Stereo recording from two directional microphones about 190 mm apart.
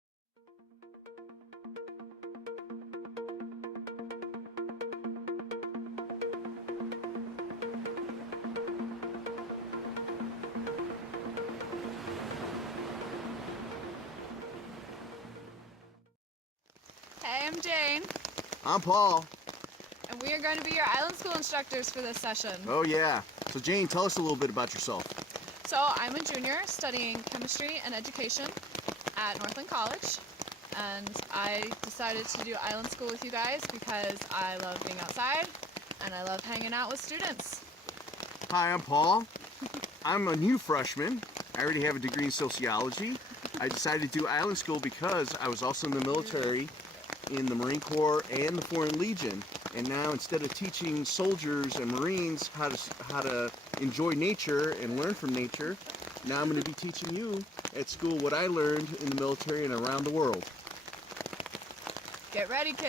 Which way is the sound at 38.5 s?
20° left (ahead or behind).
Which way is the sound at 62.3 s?
10° right (ahead or behind).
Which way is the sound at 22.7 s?
20° left (ahead or behind).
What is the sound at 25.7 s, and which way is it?
Speech, 10° right (ahead or behind).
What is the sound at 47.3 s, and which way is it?
Speech, 5° left (ahead or behind).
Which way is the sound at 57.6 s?
15° left (ahead or behind).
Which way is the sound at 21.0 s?
10° right (ahead or behind).